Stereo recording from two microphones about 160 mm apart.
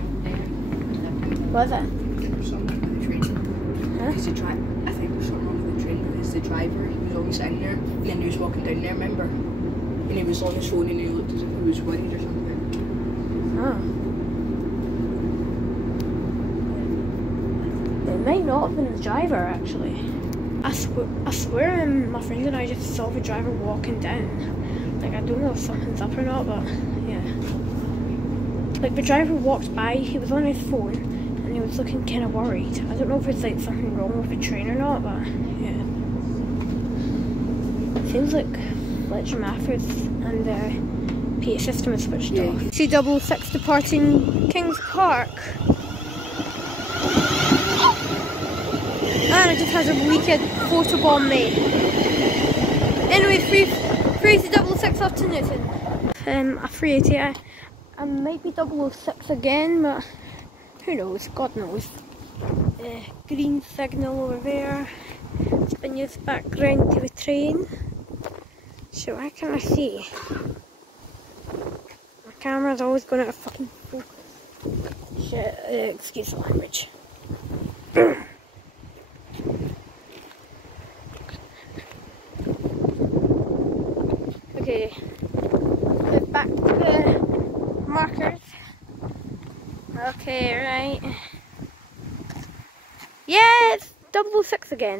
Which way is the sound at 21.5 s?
Centre (ahead or behind).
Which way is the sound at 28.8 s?
5° right (ahead or behind).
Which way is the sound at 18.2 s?
15° right (ahead or behind).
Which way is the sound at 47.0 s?
5° right (ahead or behind).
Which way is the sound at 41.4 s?
5° left (ahead or behind).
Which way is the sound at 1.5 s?
20° right (ahead or behind).